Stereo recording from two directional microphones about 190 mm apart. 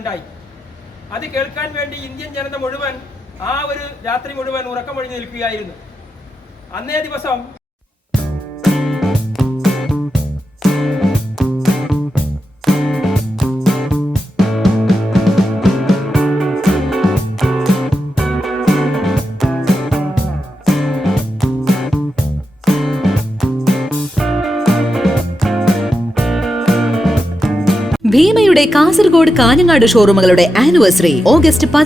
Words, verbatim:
ഉണ്ടായി. അത് കേൾക്കാൻ വേണ്ടി ഇന്ത്യൻ ജനത മുഴുവൻ ആ ഒരു രാത്രി മുഴുവൻ ഉറക്കമൊഴിഞ്ഞു നിൽക്കുകയായിരുന്നു. അന്നേ ദിവസം ഭീമയുടെ കാസർഗോഡ് കാഞ്ഞങ്ങാട് ഷോറൂമുകളുടെ ആനിവേഴ്സറി ഓഗസ്റ്റ്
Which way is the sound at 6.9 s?
15° left (ahead or behind).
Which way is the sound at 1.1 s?
15° left (ahead or behind).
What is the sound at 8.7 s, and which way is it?
Music, centre (ahead or behind).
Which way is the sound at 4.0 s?
15° left (ahead or behind).